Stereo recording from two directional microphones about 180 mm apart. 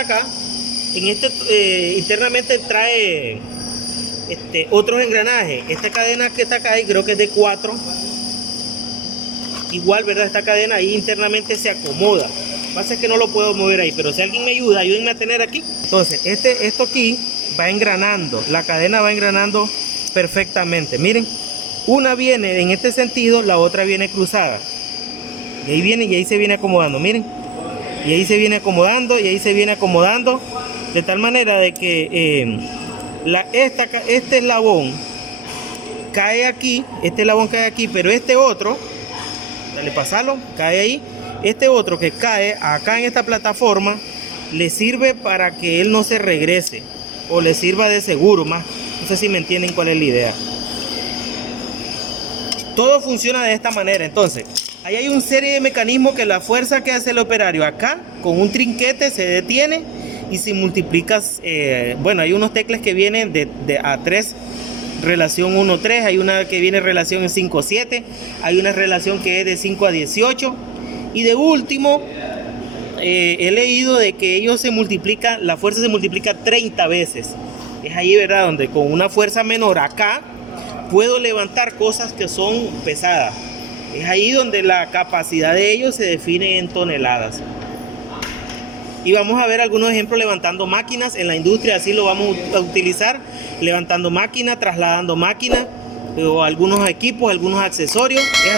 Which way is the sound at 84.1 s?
75° right (ahead or behind).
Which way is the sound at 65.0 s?
65° right (ahead or behind).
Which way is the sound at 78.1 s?
65° right (ahead or behind).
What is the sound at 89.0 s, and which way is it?
A man's voice, 60° right (ahead or behind).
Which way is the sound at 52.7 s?
70° right (ahead or behind).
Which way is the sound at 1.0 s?
50° right (ahead or behind).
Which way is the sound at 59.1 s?
75° right (ahead or behind).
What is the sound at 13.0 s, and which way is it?
Speech, 60° right (ahead or behind).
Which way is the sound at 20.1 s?
55° right (ahead or behind).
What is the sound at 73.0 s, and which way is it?
Speech, 65° right (ahead or behind).